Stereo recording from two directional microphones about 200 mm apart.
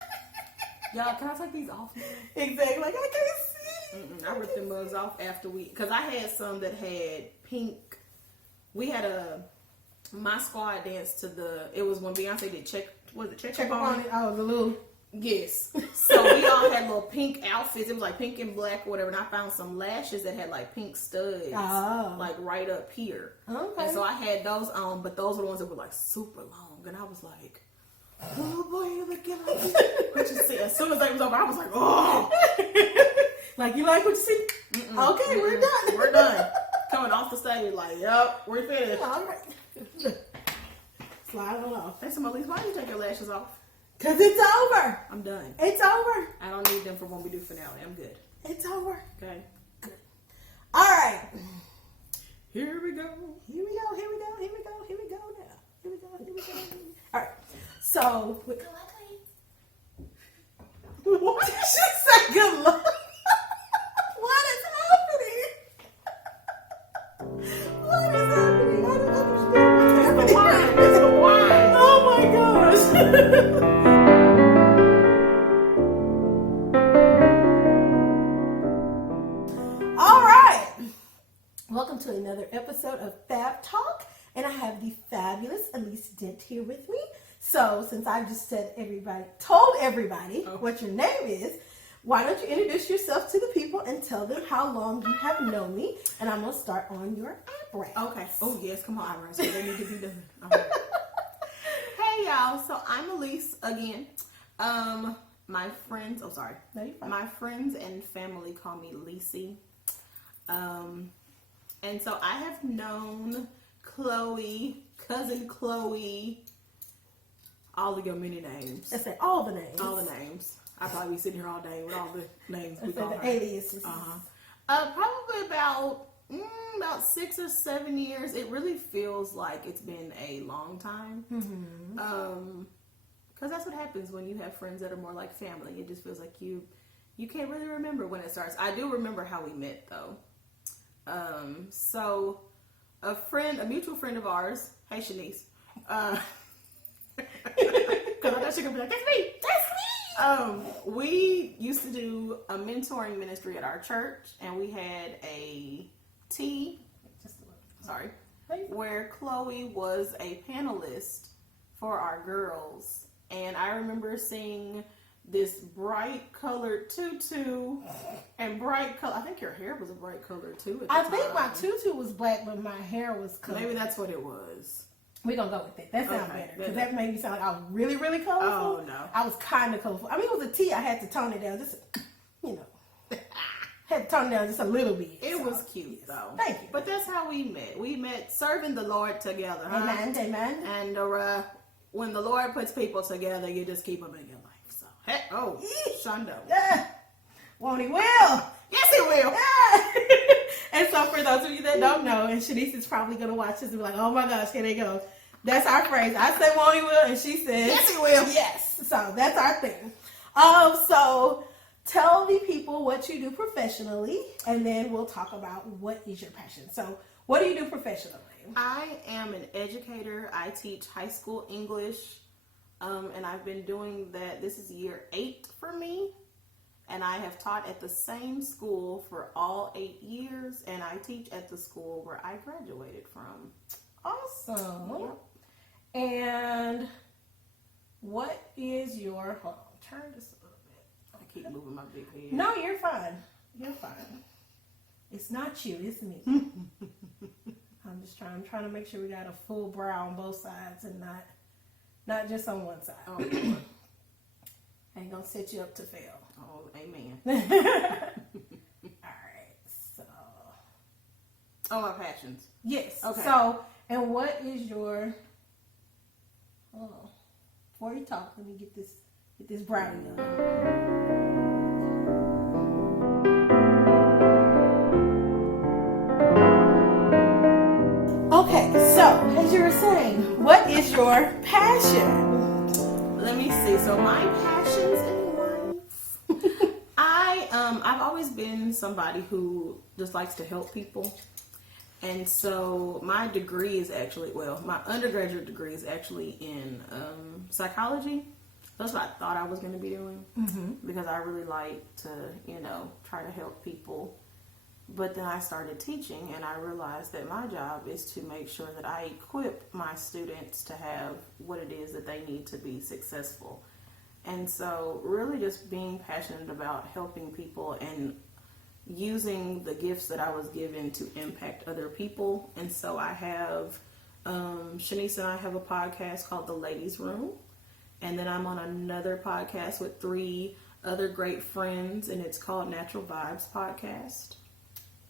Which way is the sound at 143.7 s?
15° left (ahead or behind).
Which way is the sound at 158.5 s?
10° left (ahead or behind).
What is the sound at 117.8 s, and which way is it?
Speech, 15° left (ahead or behind).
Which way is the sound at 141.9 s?
15° left (ahead or behind).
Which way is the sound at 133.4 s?
15° left (ahead or behind).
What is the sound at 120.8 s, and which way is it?
A woman's voice, 15° left (ahead or behind).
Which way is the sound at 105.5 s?
15° left (ahead or behind).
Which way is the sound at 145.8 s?
15° left (ahead or behind).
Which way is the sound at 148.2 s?
15° left (ahead or behind).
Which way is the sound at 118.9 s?
10° right (ahead or behind).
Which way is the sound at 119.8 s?
15° left (ahead or behind).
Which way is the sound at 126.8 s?
15° left (ahead or behind).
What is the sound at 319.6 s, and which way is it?
Speech, 10° left (ahead or behind).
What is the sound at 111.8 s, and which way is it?
Speech, 15° left (ahead or behind).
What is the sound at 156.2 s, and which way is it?
A woman's voice, 15° left (ahead or behind).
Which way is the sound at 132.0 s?
15° left (ahead or behind).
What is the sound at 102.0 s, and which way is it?
A woman's voice, 15° left (ahead or behind).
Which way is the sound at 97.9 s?
10° left (ahead or behind).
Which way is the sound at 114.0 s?
15° left (ahead or behind).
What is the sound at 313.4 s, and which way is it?
Speech, centre (ahead or behind).